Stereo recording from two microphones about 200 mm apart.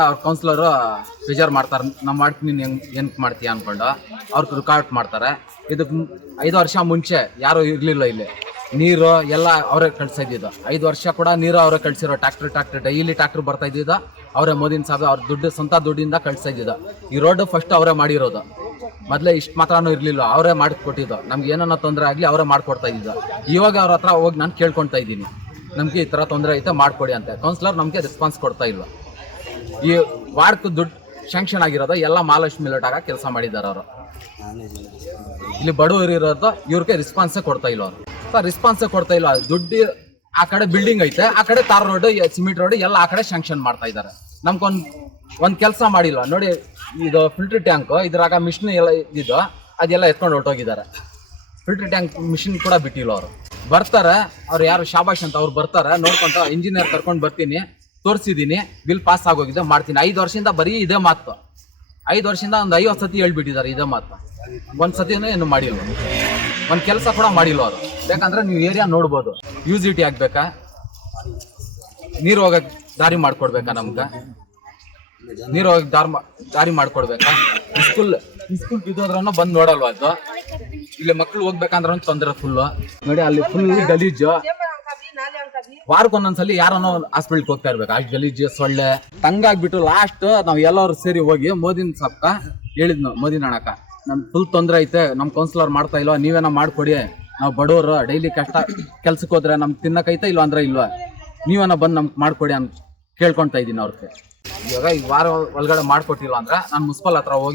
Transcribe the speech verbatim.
ಅವ್ರ ಕೌನ್ಸಿಲರು ವಿಚಾರ ಮಾಡ್ತಾರೆ, ನಮ್ಮ ವಾರ್ಡ್ ನೀನು ಹೆಂಗ್ ಏನಕ್ಕೆ ಮಾಡ್ತೀಯ ಅಂದ್ಕೊಂಡು ಅವ್ರು ರಿಕಾರ್ಡ್ ಮಾಡ್ತಾರೆ. ಇದಕ್ಕೆ ಐದು ವರ್ಷ ಮುಂಚೆ ಯಾರೂ ಇರಲಿಲ್ಲ, ಇಲ್ಲಿ ನೀರು ಎಲ್ಲ ಅವರೇ ಕಳಿಸಿದ್ದು. ಐದು ವರ್ಷ ಕೂಡ ನೀರು ಅವರೇ ಕಳಿಸಿರೋ, ಟ್ಯಾಕ್ಟ್ರ್ ಟ್ಯಾಕ್ಟ್ರ್ ಡೈಲಿ ಟ್ಯಾಕ್ಟ್ರ್ ಬರ್ತಾ ಇದ್ದಿದ್ದು ಅವರೇ. ಮೋದಿನ ಸಾಹೇಬ್ ಅವ್ರ ದುಡ್ಡು ಸ್ವಂತ ದುಡ್ಡಿಂದ ಕಳಿಸ್ತಾ ಇದ್ದಿದ್ದು. ಈ ರೋಡ್ ಫಸ್ಟ್ ಅವರೇ ಮಾಡಿರೋದು, ಮೊದಲೇ ಇಷ್ಟು ಮಾತ್ರನೂ ಇರಲಿಲ್ಲ, ಅವರೇ ಮಾಡಿಕೊಟ್ಟಿದ್ದು. ನಮ್ಗೆ ಏನನ್ನ ತೊಂದರೆ ಆಗಲಿ ಅವರೇ ಮಾಡಿಕೊಡ್ತಾ ಇದ್ದಿದ್ದು. ಇವಾಗ ಅವ್ರ ಹತ್ರ ಹೋಗಿ ನಾನು ಕೇಳ್ಕೊಳ್ತಾ ಇದ್ದೀನಿ, ನಮಗೆ ಈ ಥರ ತೊಂದರೆ ಐತೆ ಮಾಡಿಕೊಡಿ ಅಂತ. ಕೌನ್ಸಿಲರ್ ನಮಗೆ ರೆಸ್ಪಾನ್ಸ್ ಕೊಡ್ತಾ ಇಲ್ಲ. ಈ ವಾರ್ಡ್ಗೆ ದುಡ್ಡು ಶಾಂಕ್ಷನ್ ಆಗಿರೋದು ಎಲ್ಲ ಮಹಾಲಕ್ಷ್ಮಿ ಲೇಟಾಗ ಕೆಲಸ ಮಾಡಿದ್ದಾರೆ ಅವರು. ಇಲ್ಲಿ ಬಡವರು ಇರೋದು ಇವ್ರಿಗೆ ರೆಸ್ಪಾನ್ಸೇ ಕೊಡ್ತಾ ಇಲ್ಲ ಅವರು. ಸರ್ ರೆಸ್ಪಾನ್ಸೇ ಕೊಡ್ತಾ ಇಲ್ಲ. ದುಡ್ಡು ಆ ಕಡೆ ಬಿಲ್ಡಿಂಗ್ ಐತೆ, ಆ ಕಡೆ ತಾರ್ ರೋಡ್, ಸಿಮೆಂಟ್ ರೋಡ್ ಎಲ್ಲ ಆ ಕಡೆ ಶಾಂಕ್ಷನ್ ಮಾಡ್ತಾ ಇದ್ದಾರೆ. ನಮ್ಗೊಂದು ಒಂದು ಕೆಲಸ ಮಾಡಿಲ್ಲ ನೋಡಿ. ಇದು ಫಿಲ್ಟರ್ ಟ್ಯಾಂಕ್ ಇದ್ರಾಗ ಮಿಷಿನ್ ಎಲ್ಲ ಇದ್ದಿದ್ದು ಅದೆಲ್ಲ ಎತ್ಕೊಂಡು ಹೊರಟೋಗಿದ್ದಾರೆ. ಫಿಲ್ಟರ್ ಟ್ಯಾಂಕ್ ಮಿಷಿನ್ ಕೂಡ ಬಿಟ್ಟಿಲ್ಲ ಅವರು. ಬರ್ತಾರೆ ಅವ್ರು ಯಾರು ಶಾಬಾಷ್ ಅಂತ ಅವ್ರು ಬರ್ತಾರೆ, ನೋಡ್ಕೊಂತ ಇಂಜಿನಿಯರ್ ಕರ್ಕೊಂಡು ಬರ್ತೀನಿ, ತೋರಿಸಿದ್ದೀನಿ, ಬಿಲ್ ಪಾಸ್ ಆಗೋಗಿದೆ, ಮಾಡ್ತೀನಿ. ಐದು ವರ್ಷದಿಂದ ಬರೀ ಇದೇ ಮಾತು. ಐದು ವರ್ಷದಿಂದ ಒಂದು ಐವತ್ತು ಸತಿ ಹೇಳ್ಬಿಟ್ಟಿದ್ದಾರೆ ಇದೇ ಮಾತು. ಒಂದು ಸತಿನೂ ಏನು ಮಾಡಿಲ್ಲ, ಒಂದು ಕೆಲಸ ಕೂಡ ಮಾಡಿಲ್ಲ ಅವರು. ಬೇಕಂದ್ರೆ ನೀವು ಏರಿಯಾ ನೋಡ್ಬೋದು. ಯು ಜಿ ಟಿ ಆಗ್ಬೇಕಾ, ನೀರು ಹೋಗಕ್ಕೆ ದಾರಿ ಮಾಡಿಕೊಡ್ಬೇಕಾ, ನಮ್ಗೆ ನೀರು ಹೋಗಕ್ಕೆ ದಾರಿ ದಾರಿ ಮಾಡಿಕೊಡ್ಬೇಕಾ. ಸ್ಕೂಲ್ ಸ್ಕೂಲ್ ಬಿದ್ದೋದ್ರೂ ಬಂದು ನೋಡಲ್ವ ಅದು. ಇಲ್ಲಿ ಮಕ್ಳು ಹೋಗ್ಬೇಕಂದ್ರೆ ಒಂದು ತೊಂದರೆ ಫುಲ್ಲು ನೋಡಿ. ಅಲ್ಲಿ ಫುಲ್ ಗಲೀಜು. ವಾರಕ್ಕೆ ಒಂದೊಂದ್ಸಲಿ ಯಾರನ್ನೋ ಹಾಸ್ಪಿಟ್ಲ್ಗೆ ಹೋಗ್ತಾ ಇರ್ಬೇಕು, ಅಷ್ಟು ಗಲೀಜು ಸೊಳ್ಳೆ ತಂಗಾಗ್ಬಿಟ್ಟು. ಲಾಸ್ಟ್ ನಾವು ಎಲ್ಲರೂ ಸೇರಿ ಹೋಗಿ ಮೋದಿನ ಸಾಬ್ಕ ಹೇಳಿದ್ನು, ಮೋದಿನ ಅಣ್ಣಕ ನಮ್ ಫುಲ್ ತೊಂದರೆ ಐತೆ, ನಮ್ಮ ಕೌನ್ಸಿಲರ್ ಮಾಡ್ತಾ ಇಲ್ವಾ, ನೀವೇನ ಮಾಡ್ಕೊಡಿ, ನಾವು ಬಡವರು ಡೈಲಿ ಕಷ್ಟ ಕೆಲ್ಸಕ್ಕೆ ಹೋದ್ರೆ ನಮ್ಗೆ ತಿನ್ನಕೈತೆ ಇಲ್ವಾ ಅಂದ್ರೆ ಇಲ್ವಾ, ನೀವೇನ ಬಂದು ನಮ್ಗೆ ಮಾಡ್ಕೊಡಿ ಅಂತ ಕೇಳ್ಕೊಳ್ತಾ ಇದ್ದೀನಿ ಅವ್ರಿಗೆ. ಇವಾಗ ಈ ವಾರ ಒಳಗಡೆ ಮಾಡ್ಕೊಟ್ಟಿಲ್ಲ ಅಂದ್ರೆ ನಾನು ಮುನ್ಸಿಪಲ್ ಹತ್ರ ಹೋಗಿ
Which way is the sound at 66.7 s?
30° left (ahead or behind).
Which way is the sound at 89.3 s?
40° left (ahead or behind).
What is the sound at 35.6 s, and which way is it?
A man's voice, 25° left (ahead or behind).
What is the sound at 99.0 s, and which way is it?
A man's voice, 40° left (ahead or behind).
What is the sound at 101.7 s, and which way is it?
A man's voice, 35° left (ahead or behind).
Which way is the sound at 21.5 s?
25° left (ahead or behind).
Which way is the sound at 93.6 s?
35° left (ahead or behind).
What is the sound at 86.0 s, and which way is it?
Speech, 25° left (ahead or behind).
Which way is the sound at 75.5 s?
30° left (ahead or behind).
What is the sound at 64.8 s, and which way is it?
A man's voice, 25° left (ahead or behind).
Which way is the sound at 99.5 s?
15° left (ahead or behind).